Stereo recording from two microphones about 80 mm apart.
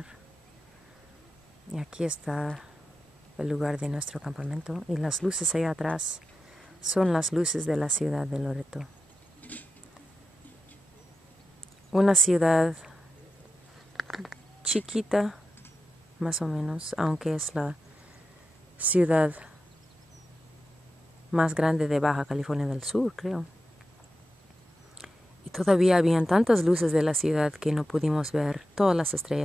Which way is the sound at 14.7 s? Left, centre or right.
Centre.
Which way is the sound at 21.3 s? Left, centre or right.
Centre.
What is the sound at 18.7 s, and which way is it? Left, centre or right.
Speech, centre.